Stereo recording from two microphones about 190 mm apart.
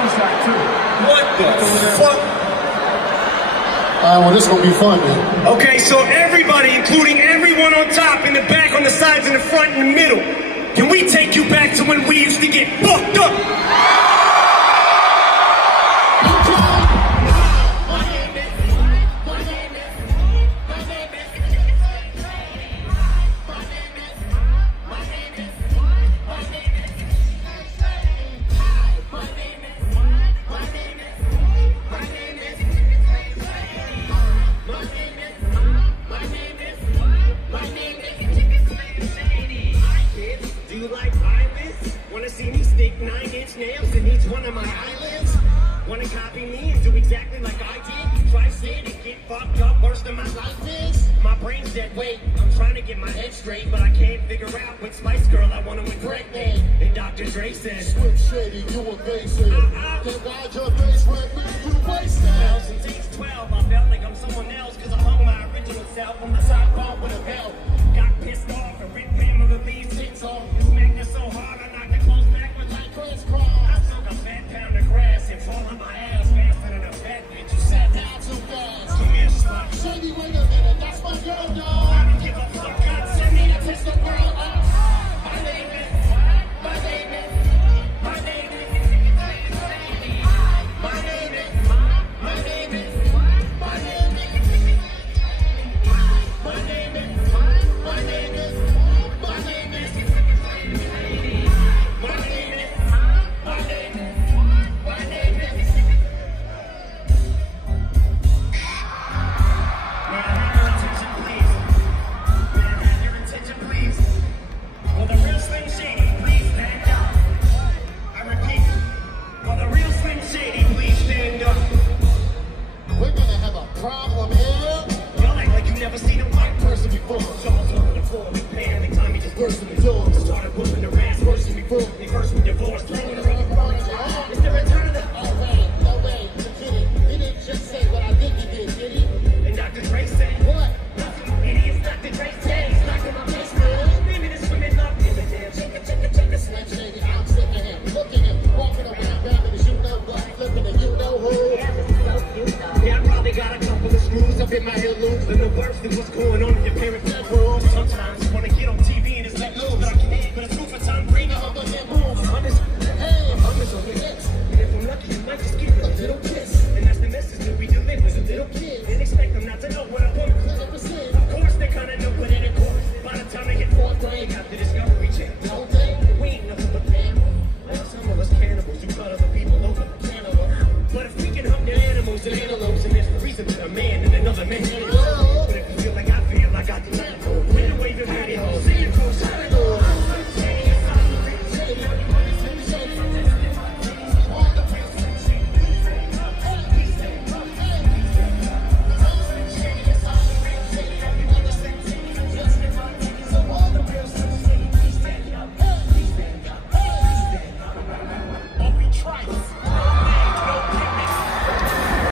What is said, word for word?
What the fuck? Alright, well, this is gonna be fun, man. Okay, so everybody, including everyone on top, in the back, on the sides, in the front, in the middle, can we take you back to when we used to get fucked up? Nails in each one of my eyelids. Wanna copy me and do exactly like I did? Try sit and get fucked up worse than my life is. My brain's dead weight. I'm trying to get my head straight, but I can't figure out which Spice Girl I want to impregnate. And Doctor Dre says, Swift Shady, you evasive. Uh-uh. Can't ride your face with me, you wasted. Well, since age twelve, I felt like I'm someone else, cause I hung my original self on the side phone with a belt. Got pissed off and ripped Pamela Lee's tits off. Smacked her so hard, I knocked her clothes backwards like crisscross. I took a fat pound of grass and fall on my ass faster than a fat bitch. You sat down too fast. Come here, slut. Shady, wait a minute, that's my girl, dog. I don't give a fuck. God send me to piss the world up. My name is, my name is, my name is, my name is, my name is, my name is, my name is, my name is, my name is, my name is, my name is, my name is. May I have your attention, please? May I have your attention, please? Will the real Slim Shady please stand up? I repeat, will the real Slim Shady please stand up? We're gonna have a problem here. Y'all act like you never seen a white person before. Jaws on the floor, we pan, they time me just bursting the door. Started whooping their ass worse than before. They first were divorced, throwing her up. It's the return of the... Oh, wait, no way, forget it. He didn't just say what I think he did, did he? And Doctor Dre said, what? Nothing, idiots. Doctor Dre said, he's knocking my face, man. Women is swimming up in the damn chicka, chicka, chicka, Slim Shady. I'm sitting at him, looking at him, walking around, grabbing his you know what, flipping and you know who. Yeah, I probably got a couple of screws up in my earlobes. And the worst is what's going on in your parents' bedrooms. Sometimes you want to get on T V and it's let loose, but I can't. But it's super time, bring the hump on that room. I'm just, hey, I'm just on the hits. And if I'm lucky, you might just give it a little kiss. And that's the message that we deliver as a little kid. And expect them not to know what a woman represents. Of course, they kind of know what it is. By the time they get fourth grade, got the Discovery Channel. Don't they? We ain't nothing but animals. Like some of us cannibals who cut other people over the cannibal. But if we can hump their animals and antelopes, and there's a reason to a man and another man. But if you feel like I feel, I got the animal. When the wave of handy hoes, see you go, shine it all.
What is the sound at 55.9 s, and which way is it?
Speech, 10° left (ahead or behind).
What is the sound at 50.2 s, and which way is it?
Music, centre (ahead or behind).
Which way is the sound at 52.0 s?
5° left (ahead or behind).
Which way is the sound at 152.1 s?
65° left (ahead or behind).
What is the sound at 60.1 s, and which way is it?
Music, centre (ahead or behind).